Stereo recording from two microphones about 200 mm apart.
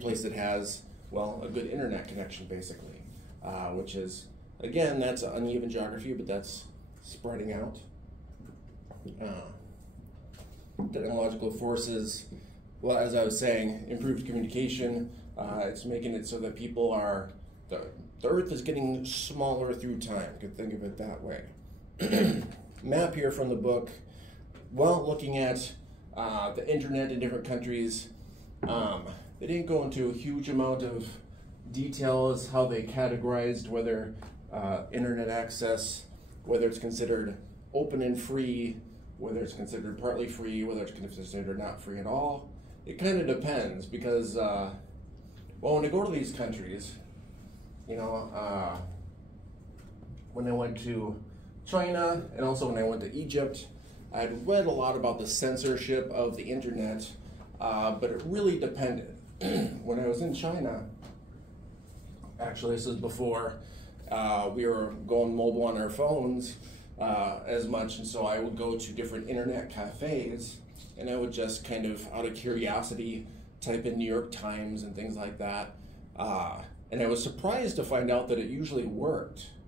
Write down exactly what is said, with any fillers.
place that has, well, a good internet connection, basically, uh, which is, again, that's uneven geography, but that's spreading out. Uh, technological forces, well, as I was saying, improved communication. Uh, it's making it so that people are, the, the Earth is getting smaller through time. You could think of it that way. Map here from the book, well, looking at uh, the internet in different countries. Um, they didn't go into a huge amount of detail as how they categorized whether uh, internet access, whether it's considered open and free, whether it's considered partly free, whether it's considered not free at all. It kind of depends because, uh, well, when I go to these countries, you know, uh, when I went to China and also when I went to Egypt, I had read a lot about the censorship of the internet, uh, but it really depended. When I was in China, actually this is before uh, we were going mobile on our phones uh, as much, and so I would go to different internet cafes and I would just kind of, out of curiosity, type in New York Times and things like that. Uh, and I was surprised to find out that it usually worked.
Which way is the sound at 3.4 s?
35° right (ahead or behind).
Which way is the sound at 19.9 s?
40° right (ahead or behind).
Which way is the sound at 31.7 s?
15° right (ahead or behind).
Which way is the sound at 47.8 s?
20° right (ahead or behind).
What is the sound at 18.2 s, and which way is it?
A man's voice, 30° right (ahead or behind).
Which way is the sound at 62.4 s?
15° right (ahead or behind).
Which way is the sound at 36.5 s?
35° right (ahead or behind).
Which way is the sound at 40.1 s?
35° right (ahead or behind).